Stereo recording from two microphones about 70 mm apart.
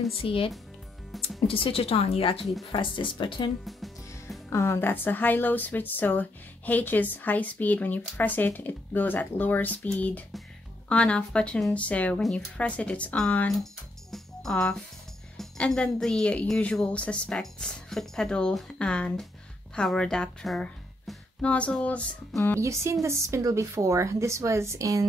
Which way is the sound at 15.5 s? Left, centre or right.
Centre.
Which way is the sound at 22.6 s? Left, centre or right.
Right.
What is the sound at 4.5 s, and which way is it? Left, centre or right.
A woman's voice, left.